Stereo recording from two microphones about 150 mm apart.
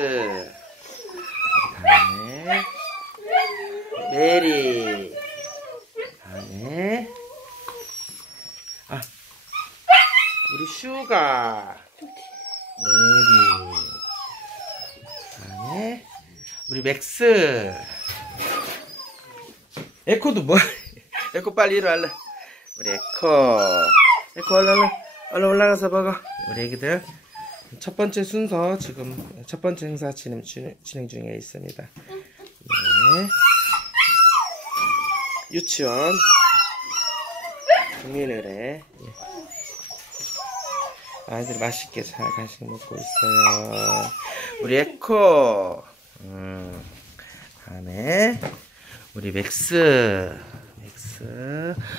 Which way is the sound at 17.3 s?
5° right (ahead or behind).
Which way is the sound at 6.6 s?
10° right (ahead or behind).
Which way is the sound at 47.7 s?
15° left (ahead or behind).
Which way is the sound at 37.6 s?
5° left (ahead or behind).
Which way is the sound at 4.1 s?
5° right (ahead or behind).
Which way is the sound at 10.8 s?
10° right (ahead or behind).